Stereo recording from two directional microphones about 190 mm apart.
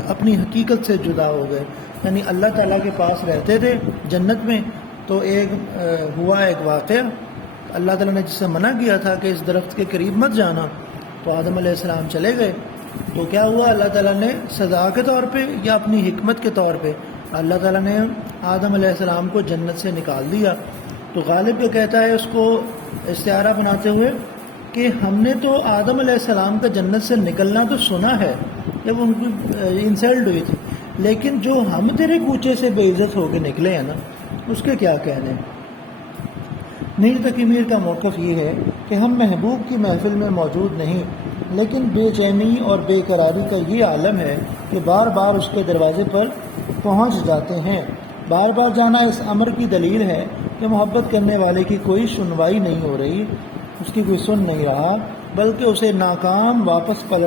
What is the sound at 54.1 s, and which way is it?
A woman's voice, 30° left (ahead or behind).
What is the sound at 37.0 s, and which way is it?
A man's voice, 40° left (ahead or behind).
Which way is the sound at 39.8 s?
20° left (ahead or behind).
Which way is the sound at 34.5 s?
45° left (ahead or behind).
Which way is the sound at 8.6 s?
50° left (ahead or behind).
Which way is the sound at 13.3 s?
45° left (ahead or behind).